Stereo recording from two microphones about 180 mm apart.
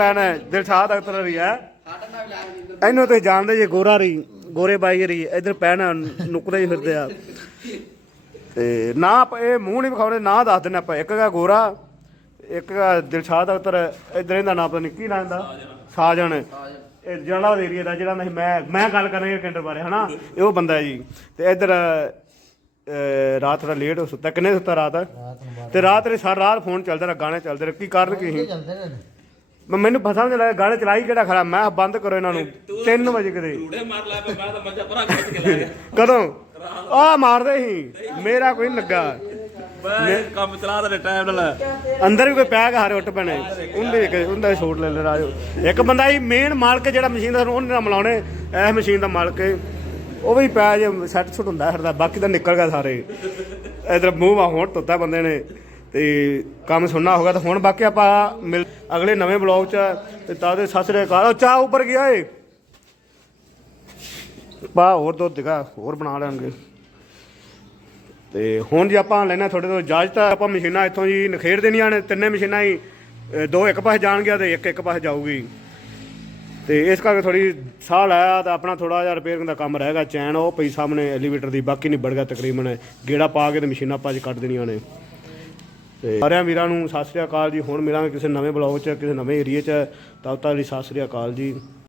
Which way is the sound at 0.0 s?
Centre (ahead or behind).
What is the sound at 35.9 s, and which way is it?
A man's voice, centre (ahead or behind).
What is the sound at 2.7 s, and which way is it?
A man's voice, 15° right (ahead or behind).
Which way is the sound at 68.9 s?
15° right (ahead or behind).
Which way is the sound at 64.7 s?
5° right (ahead or behind).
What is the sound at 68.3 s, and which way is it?
A man's voice, 5° right (ahead or behind).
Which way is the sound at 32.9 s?
10° right (ahead or behind).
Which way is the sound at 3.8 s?
35° right (ahead or behind).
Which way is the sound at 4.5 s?
20° right (ahead or behind).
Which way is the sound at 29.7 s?
Centre (ahead or behind).